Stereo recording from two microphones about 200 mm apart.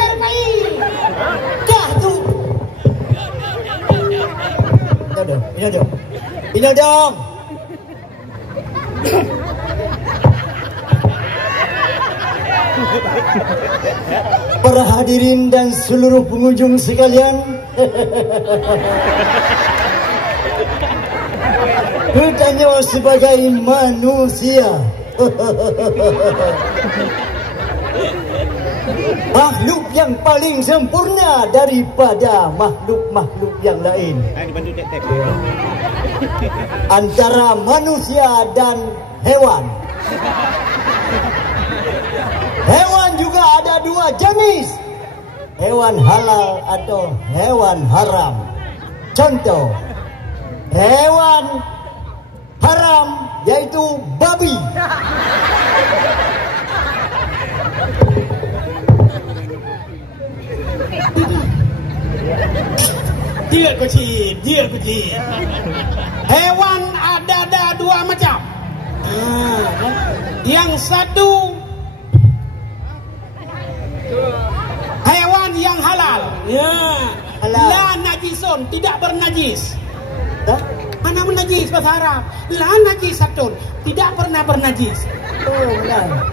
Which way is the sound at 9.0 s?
40° left (ahead or behind).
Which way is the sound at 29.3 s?
20° left (ahead or behind).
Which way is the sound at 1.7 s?
20° left (ahead or behind).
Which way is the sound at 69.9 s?
45° right (ahead or behind).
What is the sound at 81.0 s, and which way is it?
A woman's voice, 20° left (ahead or behind).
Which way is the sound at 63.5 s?
20° left (ahead or behind).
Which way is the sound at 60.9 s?
50° right (ahead or behind).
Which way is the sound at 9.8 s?
45° right (ahead or behind).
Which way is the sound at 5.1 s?
20° left (ahead or behind).